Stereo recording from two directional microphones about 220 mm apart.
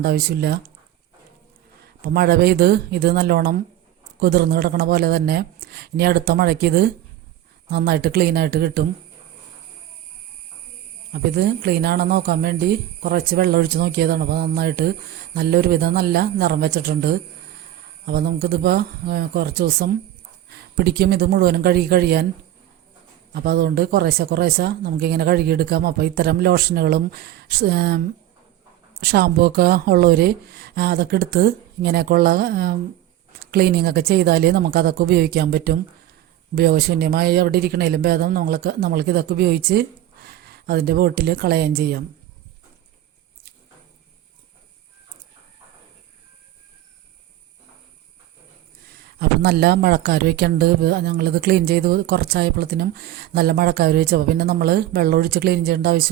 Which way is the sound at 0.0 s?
45° right (ahead or behind).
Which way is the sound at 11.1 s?
45° right (ahead or behind).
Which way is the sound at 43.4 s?
40° right (ahead or behind).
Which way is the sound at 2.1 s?
45° right (ahead or behind).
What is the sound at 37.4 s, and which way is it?
Speech, 45° right (ahead or behind).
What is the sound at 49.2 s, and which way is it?
Speech, 45° right (ahead or behind).